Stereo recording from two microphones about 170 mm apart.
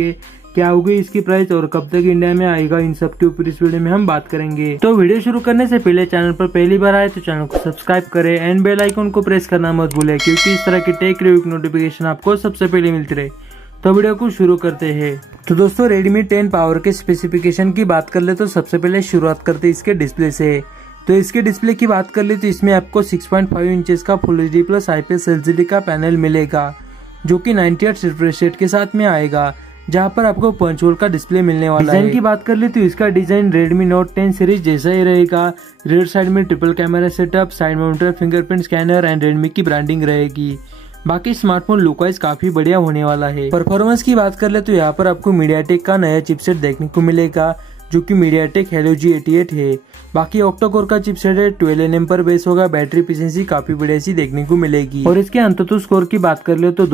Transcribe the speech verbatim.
क्या होगी इसकी प्राइस और कब तक इंडिया में आएगा, इन सब के ऊपर इस वीडियो में हम बात करेंगे। तो वीडियो शुरू करने से पहले चैनल पर पहली बार आए तो चैनल को सब्सक्राइब करें एंड बेल आइकन को प्रेस करना मत भूलें, क्योंकि इस तरह की टेक रिव्यू की नोटिफिकेशन आपको सबसे पहले मिलती रहे। तो वीडियो को शुरू करते हैं। तो दोस्तों रेडमी टेन पावर के स्पेसिफिकेशन की बात कर ले तो सबसे पहले शुरुआत करते हैं इसके डिस्प्ले से। तो इसके डिस्प्ले की बात कर ले तो इसमें आपको सिक्स पॉइंट फाइव इंचेस का full H D plus IPS LCD का पैनल मिलेगा, जो कि नाइंटी हर्ट्ज रिफ्रेश रेट के साथ में आएगा, जहां पर आपको पंच होल का डिस्प्ले मिलने वाला है। डिजाइन की बात कर ले तो इसका design Redmi note ten series जैसा ही रहेगा। रेयर साइड में triple camera setup, side mounted fingerprint scanner and Redmi की ब्रांडिंग रहेगी। बाकी स्मार्टफोन लुक वाइज काफी बढ़िया होने वाला है। परफॉर्मेंस की बात कर ले तो यहाँ पर आपको मीडियाटेक का नया चिपसेट देखने को मिलेगा, जो कि मीडियाटेक हेलो जी एटी एट है। बाकी ऑक्टा कोर का चिपसेट है, ट्वेल्व एन एम पर बेस होगा। बैटरी एफिशिएंसी काफी बढ़िया सी देखने को मिलेगी। और इसके अंततः स्कोर की बात कर ले तो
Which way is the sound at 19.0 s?
15° right (ahead or behind).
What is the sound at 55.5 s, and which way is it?
Speech, 15° right (ahead or behind).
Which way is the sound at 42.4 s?
25° right (ahead or behind).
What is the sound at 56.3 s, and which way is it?
Speech, 15° right (ahead or behind).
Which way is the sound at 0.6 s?
20° right (ahead or behind).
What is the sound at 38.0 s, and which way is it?
Speech, 30° right (ahead or behind).